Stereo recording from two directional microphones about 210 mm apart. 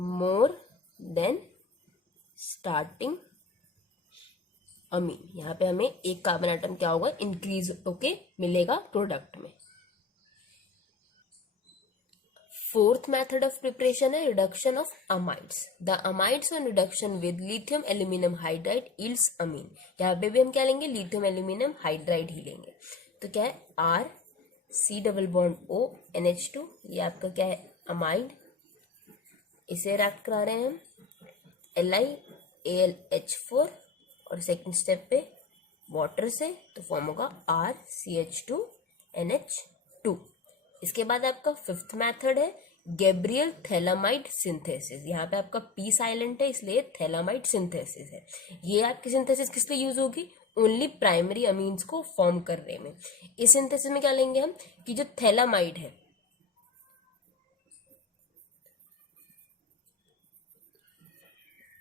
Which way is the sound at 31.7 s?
45° left (ahead or behind).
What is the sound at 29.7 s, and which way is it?
A woman's voice, 45° left (ahead or behind).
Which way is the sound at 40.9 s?
40° left (ahead or behind).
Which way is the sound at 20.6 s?
40° left (ahead or behind).